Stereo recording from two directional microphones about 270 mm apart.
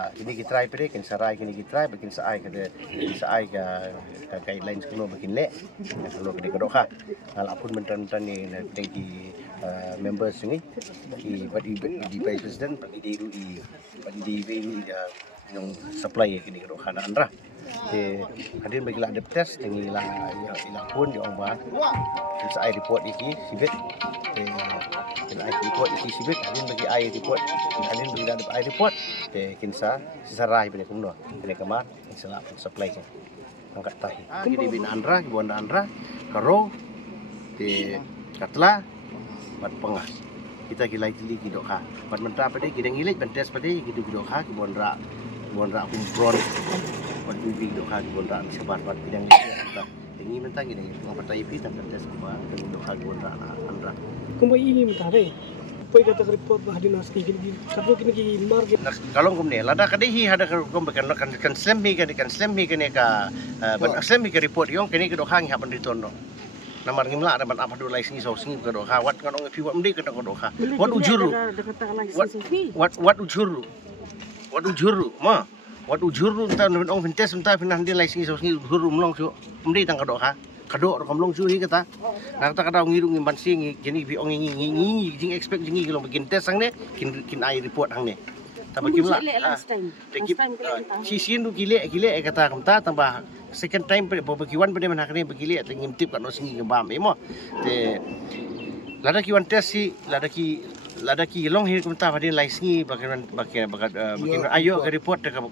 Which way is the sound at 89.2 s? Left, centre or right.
Right.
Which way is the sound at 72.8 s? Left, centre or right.
Centre.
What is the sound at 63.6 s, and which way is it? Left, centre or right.
Speech, centre.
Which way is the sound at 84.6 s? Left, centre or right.
Centre.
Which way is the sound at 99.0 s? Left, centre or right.
Centre.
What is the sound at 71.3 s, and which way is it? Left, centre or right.
Speech, right.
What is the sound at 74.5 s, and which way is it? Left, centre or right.
Speech, centre.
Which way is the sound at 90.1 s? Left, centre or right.
Centre.